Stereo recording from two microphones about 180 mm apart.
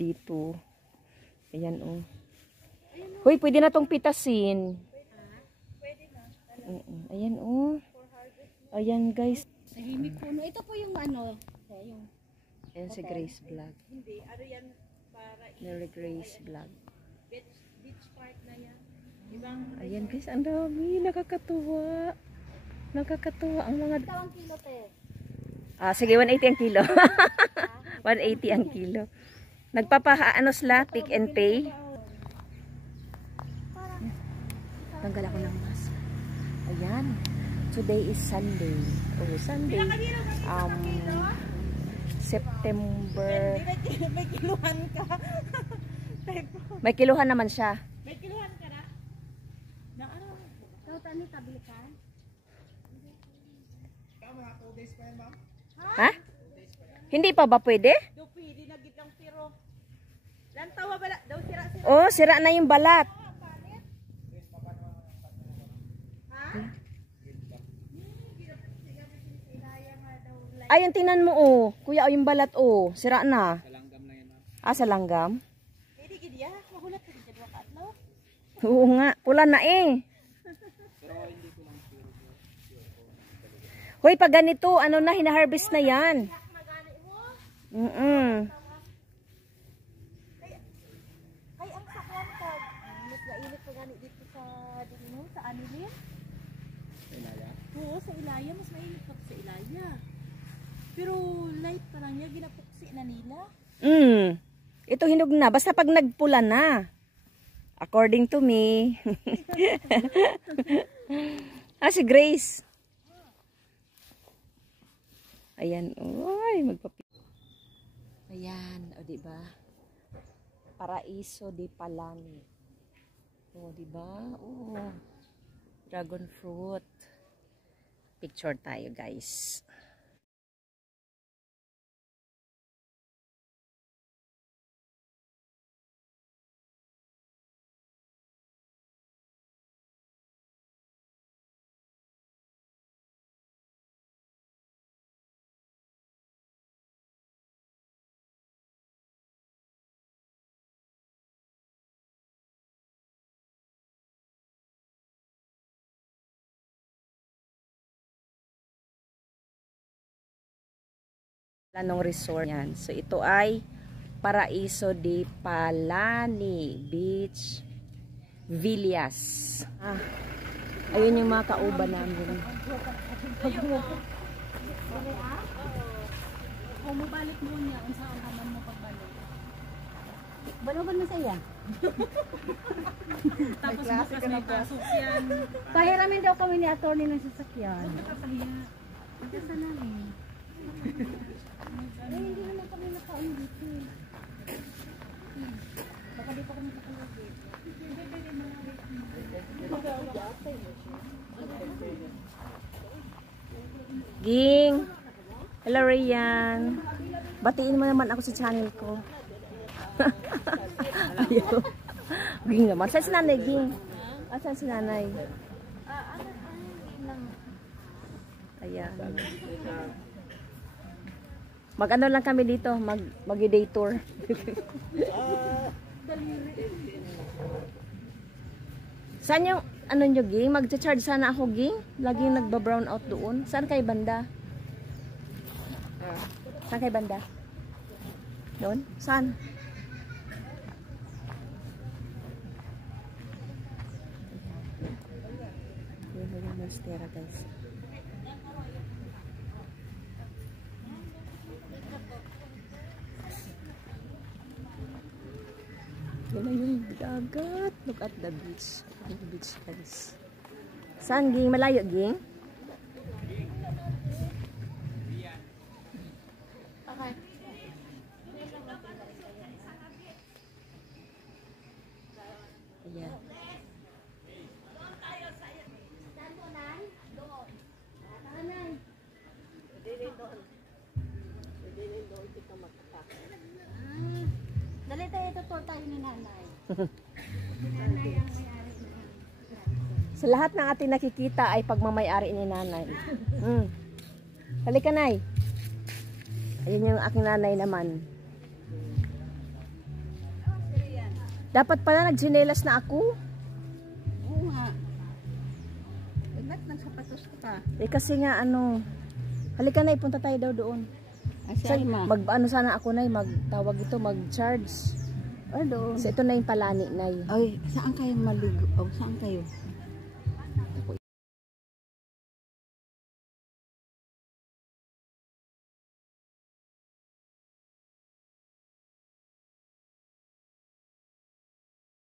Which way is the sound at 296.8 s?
15° right (ahead or behind).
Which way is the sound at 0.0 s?
5° right (ahead or behind).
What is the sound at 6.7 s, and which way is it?
Speech, 5° right (ahead or behind).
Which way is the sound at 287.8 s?
60° right (ahead or behind).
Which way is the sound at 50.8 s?
60° left (ahead or behind).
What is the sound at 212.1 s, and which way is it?
Speech, 10° right (ahead or behind).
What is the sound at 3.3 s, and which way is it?
Speech, centre (ahead or behind).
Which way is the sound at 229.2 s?
10° right (ahead or behind).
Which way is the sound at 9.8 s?
55° right (ahead or behind).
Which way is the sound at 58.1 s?
20° left (ahead or behind).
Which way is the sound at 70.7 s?
20° right (ahead or behind).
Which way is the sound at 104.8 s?
15° right (ahead or behind).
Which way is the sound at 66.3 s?
65° right (ahead or behind).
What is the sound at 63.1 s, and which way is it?
Children playing, 40° right (ahead or behind).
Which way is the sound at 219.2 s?
40° right (ahead or behind).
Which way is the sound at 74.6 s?
15° right (ahead or behind).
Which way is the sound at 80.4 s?
50° right (ahead or behind).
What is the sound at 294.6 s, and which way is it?
Speech, 5° right (ahead or behind).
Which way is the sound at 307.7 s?
10° right (ahead or behind).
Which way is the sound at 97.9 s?
65° right (ahead or behind).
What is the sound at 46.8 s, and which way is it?
Speech, 5° right (ahead or behind).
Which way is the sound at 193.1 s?
60° right (ahead or behind).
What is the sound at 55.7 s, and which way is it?
Frog, 45° left (ahead or behind).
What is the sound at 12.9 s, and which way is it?
Speech, centre (ahead or behind).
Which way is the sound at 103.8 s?
25° right (ahead or behind).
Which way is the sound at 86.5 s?
65° right (ahead or behind).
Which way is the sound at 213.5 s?
30° right (ahead or behind).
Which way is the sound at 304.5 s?
35° right (ahead or behind).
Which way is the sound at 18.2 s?
65° right (ahead or behind).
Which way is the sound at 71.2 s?
25° right (ahead or behind).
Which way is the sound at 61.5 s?
15° right (ahead or behind).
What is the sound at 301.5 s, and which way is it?
A woman's voice, 20° right (ahead or behind).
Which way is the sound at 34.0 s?
15° right (ahead or behind).